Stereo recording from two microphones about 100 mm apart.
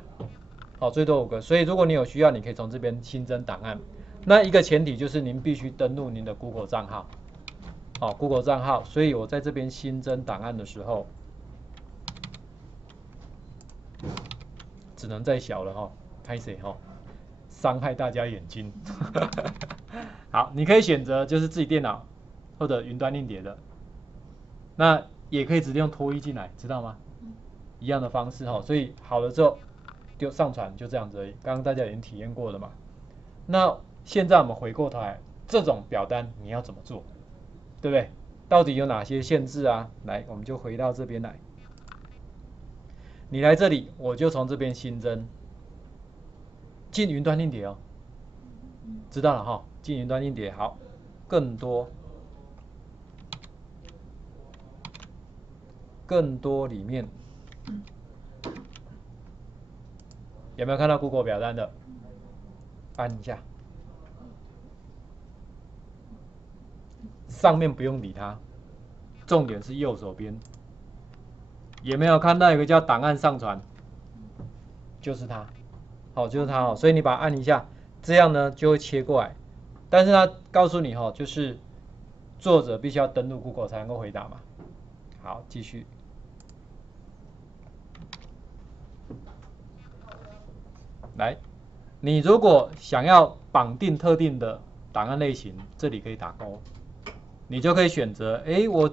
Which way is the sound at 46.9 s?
Centre (ahead or behind).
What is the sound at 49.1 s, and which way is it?
Speech, centre (ahead or behind).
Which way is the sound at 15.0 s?
Centre (ahead or behind).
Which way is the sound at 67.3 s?
Centre (ahead or behind).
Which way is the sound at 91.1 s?
5° right (ahead or behind).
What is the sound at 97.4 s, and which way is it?
Speech, centre (ahead or behind).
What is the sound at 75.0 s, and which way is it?
Speech, centre (ahead or behind).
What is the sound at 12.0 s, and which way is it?
Typing, 15° right (ahead or behind).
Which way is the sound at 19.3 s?
15° right (ahead or behind).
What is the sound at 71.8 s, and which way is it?
Speech, centre (ahead or behind).